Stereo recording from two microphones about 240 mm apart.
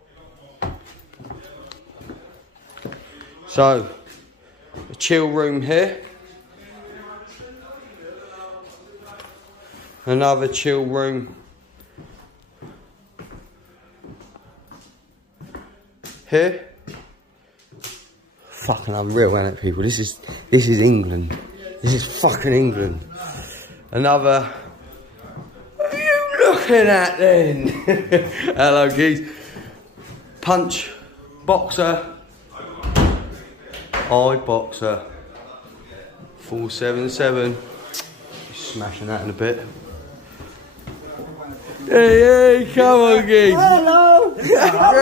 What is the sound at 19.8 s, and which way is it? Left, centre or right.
Speech, centre.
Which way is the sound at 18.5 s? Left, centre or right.
Centre.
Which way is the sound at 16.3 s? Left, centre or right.
Centre.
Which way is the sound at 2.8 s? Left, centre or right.
Left.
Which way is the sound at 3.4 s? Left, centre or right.
Centre.